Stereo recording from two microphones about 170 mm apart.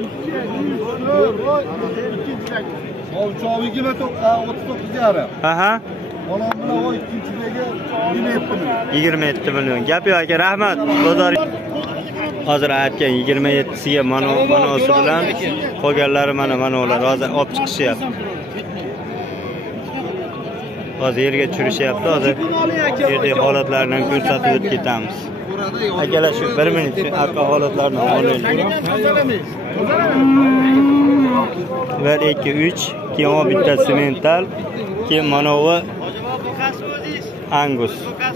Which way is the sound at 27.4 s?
60° right (ahead or behind).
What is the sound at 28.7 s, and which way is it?
A man's voice, 50° right (ahead or behind).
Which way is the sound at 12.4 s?
5° right (ahead or behind).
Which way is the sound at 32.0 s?
20° right (ahead or behind).